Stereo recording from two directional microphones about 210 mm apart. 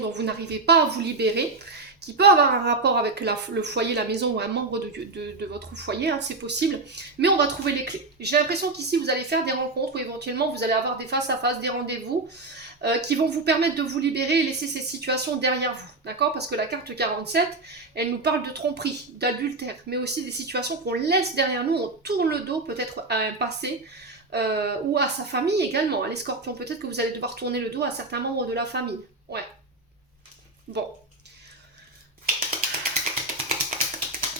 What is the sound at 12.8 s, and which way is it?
A woman's voice, 50° right (ahead or behind).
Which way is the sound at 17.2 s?
50° right (ahead or behind).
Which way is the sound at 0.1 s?
50° right (ahead or behind).